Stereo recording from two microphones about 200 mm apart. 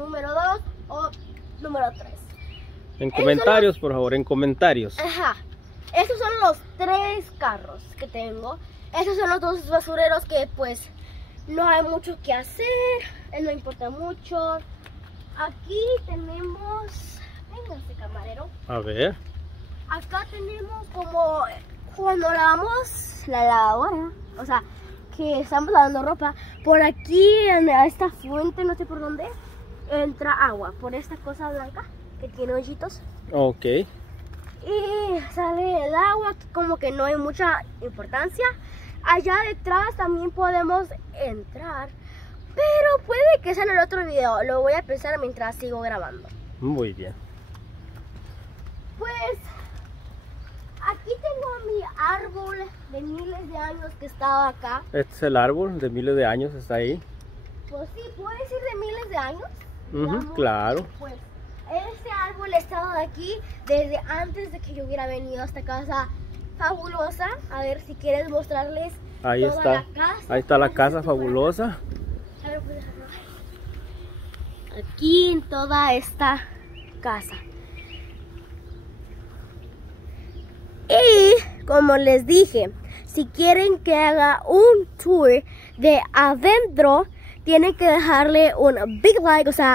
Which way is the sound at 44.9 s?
5° left (ahead or behind).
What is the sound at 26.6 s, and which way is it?
Speech, 45° left (ahead or behind).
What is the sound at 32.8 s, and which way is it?
Speech, 25° left (ahead or behind).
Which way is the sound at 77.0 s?
10° left (ahead or behind).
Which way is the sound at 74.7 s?
25° right (ahead or behind).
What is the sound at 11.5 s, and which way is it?
Female singing, 45° right (ahead or behind).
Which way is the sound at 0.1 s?
10° right (ahead or behind).